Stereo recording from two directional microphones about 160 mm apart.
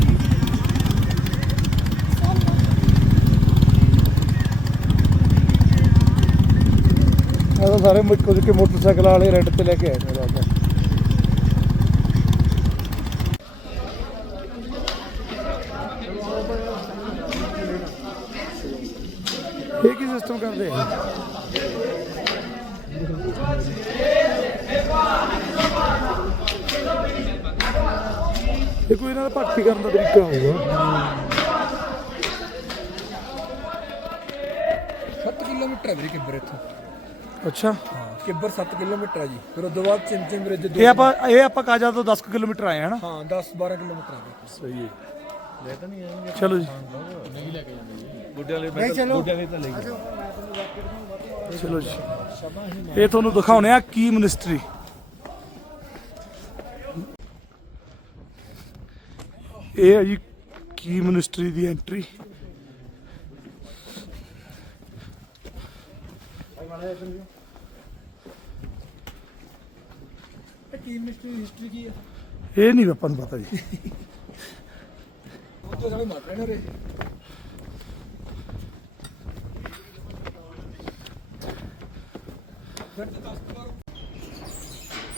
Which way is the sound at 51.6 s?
5° left (ahead or behind).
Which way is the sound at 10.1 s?
10° right (ahead or behind).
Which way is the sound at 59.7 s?
5° left (ahead or behind).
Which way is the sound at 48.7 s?
50° right (ahead or behind).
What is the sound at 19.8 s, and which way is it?
Chatter, 10° right (ahead or behind).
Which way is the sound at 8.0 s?
15° left (ahead or behind).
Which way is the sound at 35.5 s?
70° left (ahead or behind).